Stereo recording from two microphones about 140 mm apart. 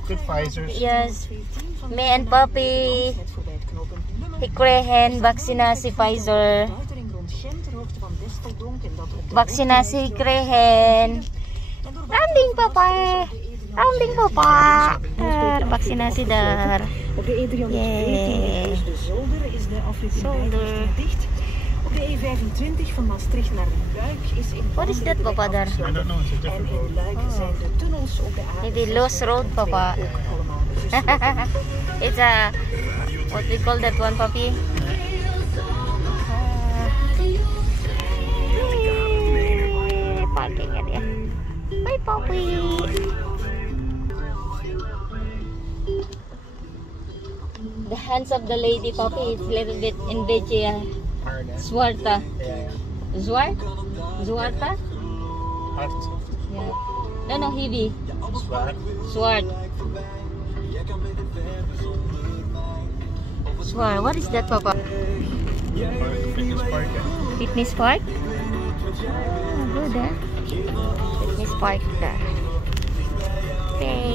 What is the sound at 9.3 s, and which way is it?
Speech, 15° left (ahead or behind).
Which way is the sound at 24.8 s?
25° left (ahead or behind).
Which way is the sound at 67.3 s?
5° right (ahead or behind).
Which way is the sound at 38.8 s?
10° right (ahead or behind).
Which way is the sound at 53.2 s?
5° left (ahead or behind).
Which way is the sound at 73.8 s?
10° right (ahead or behind).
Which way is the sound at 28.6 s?
25° left (ahead or behind).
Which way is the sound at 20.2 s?
5° right (ahead or behind).